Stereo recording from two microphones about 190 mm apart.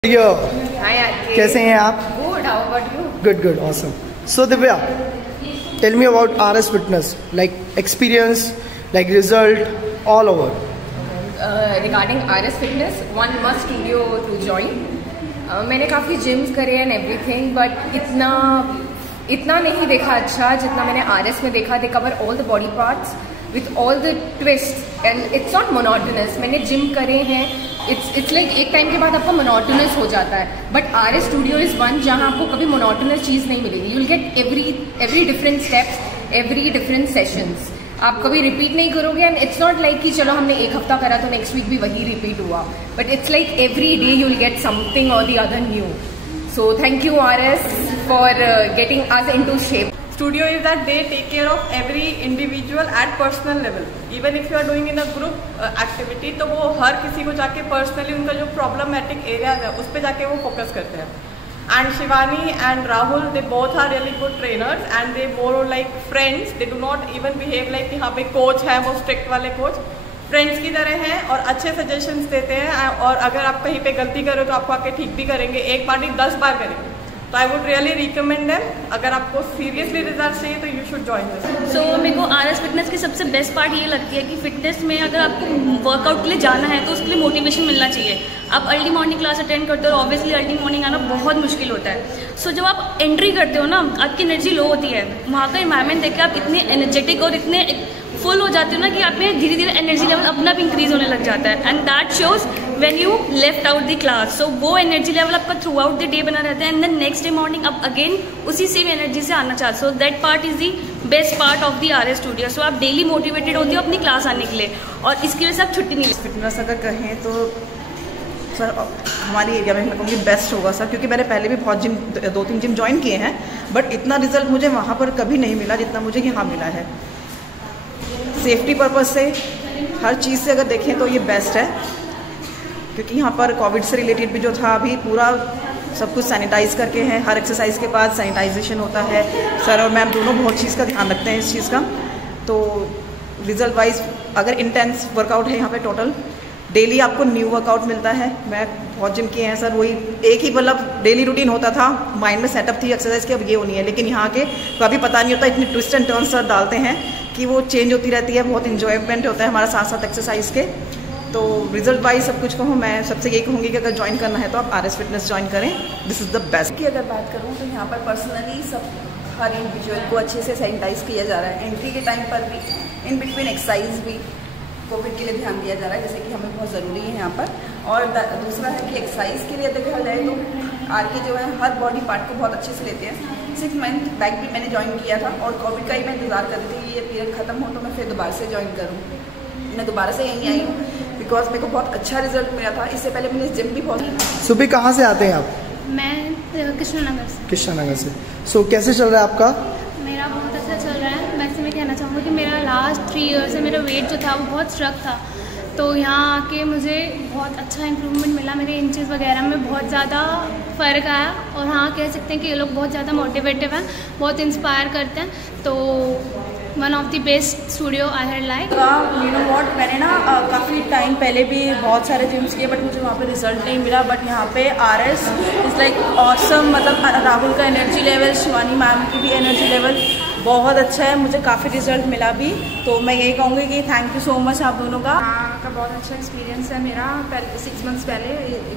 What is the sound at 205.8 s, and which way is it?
Child singing, 5° right (ahead or behind).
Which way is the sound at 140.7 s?
5° right (ahead or behind).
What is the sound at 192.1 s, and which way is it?
Child singing, 5° right (ahead or behind).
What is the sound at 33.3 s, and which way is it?
A woman's voice, 20° right (ahead or behind).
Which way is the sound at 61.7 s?
5° right (ahead or behind).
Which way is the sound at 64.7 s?
5° right (ahead or behind).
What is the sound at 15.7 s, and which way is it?
A woman's voice, 20° right (ahead or behind).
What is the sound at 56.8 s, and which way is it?
A woman's voice, 5° right (ahead or behind).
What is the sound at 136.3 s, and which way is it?
A woman's voice, 10° right (ahead or behind).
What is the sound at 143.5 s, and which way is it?
A woman's voice, 5° right (ahead or behind).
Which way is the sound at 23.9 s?
15° right (ahead or behind).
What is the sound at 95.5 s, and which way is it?
A woman's voice, 5° right (ahead or behind).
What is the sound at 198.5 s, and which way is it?
Child singing, 15° right (ahead or behind).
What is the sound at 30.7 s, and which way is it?
A woman's voice, 15° right (ahead or behind).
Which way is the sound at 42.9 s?
15° right (ahead or behind).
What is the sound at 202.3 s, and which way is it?
Child singing, 10° right (ahead or behind).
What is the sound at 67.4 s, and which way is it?
A woman's voice, 5° right (ahead or behind).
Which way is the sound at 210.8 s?
5° right (ahead or behind).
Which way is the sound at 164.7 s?
5° right (ahead or behind).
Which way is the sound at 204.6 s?
5° right (ahead or behind).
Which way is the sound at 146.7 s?
5° right (ahead or behind).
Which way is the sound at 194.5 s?
5° right (ahead or behind).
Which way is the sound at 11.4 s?
20° right (ahead or behind).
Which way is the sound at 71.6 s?
5° right (ahead or behind).